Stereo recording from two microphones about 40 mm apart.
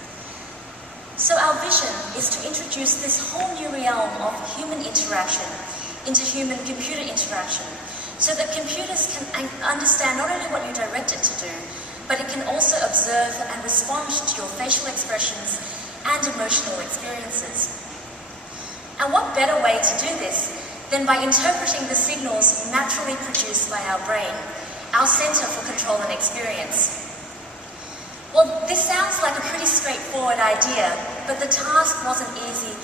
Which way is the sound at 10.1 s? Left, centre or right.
Centre.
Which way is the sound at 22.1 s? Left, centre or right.
Right.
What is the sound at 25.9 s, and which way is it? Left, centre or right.
A woman's voice, centre.